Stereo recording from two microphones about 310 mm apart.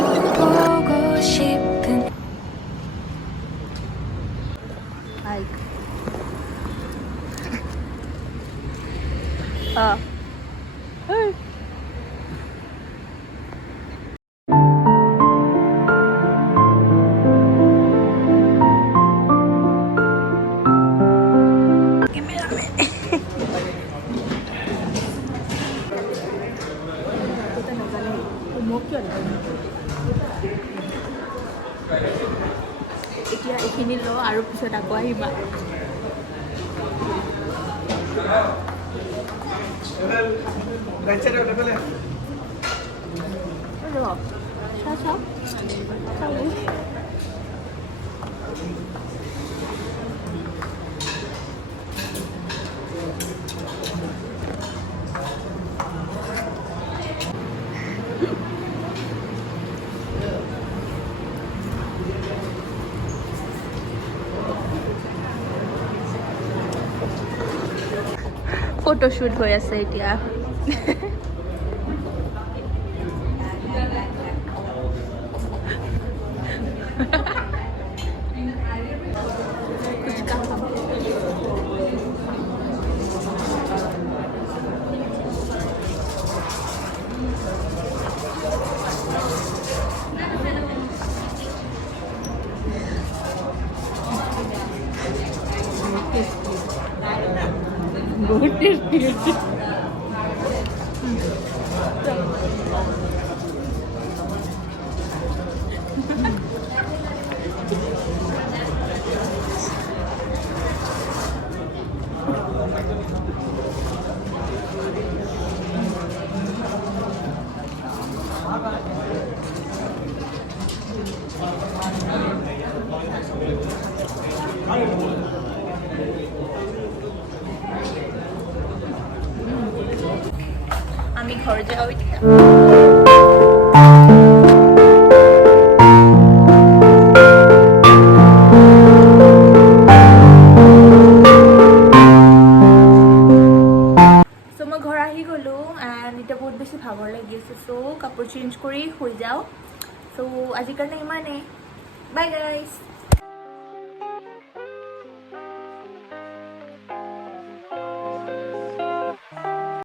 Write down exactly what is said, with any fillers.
보고 싶은 아이고 아 헐. এতিয়া এইখিনি ল আৰু পিছত আকৌ আহিবা ফটোশুট হৈ আছে এতিয়া बहुत टेस्टी আমি ঘরে যাও সো মই ঘৰ আহি গলো এন্ড এটা বহুত বেছি ভাগৰ লাগি আছে সো কাপোৰ চেঞ্জ কৰি শুই যাও সো আজি কাৰণে ইমানে বাই গাইস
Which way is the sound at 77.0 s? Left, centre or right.
Centre.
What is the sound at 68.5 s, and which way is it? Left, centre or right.
A woman's voice, centre.